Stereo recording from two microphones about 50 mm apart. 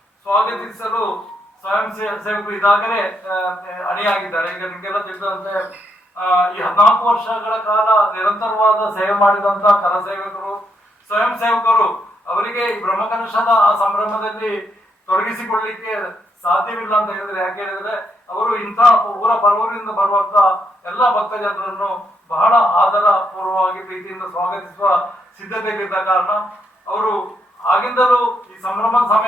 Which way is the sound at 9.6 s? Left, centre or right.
Centre.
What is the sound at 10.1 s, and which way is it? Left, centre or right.
A man's voice, centre.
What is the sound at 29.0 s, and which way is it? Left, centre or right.
A man's voice, left.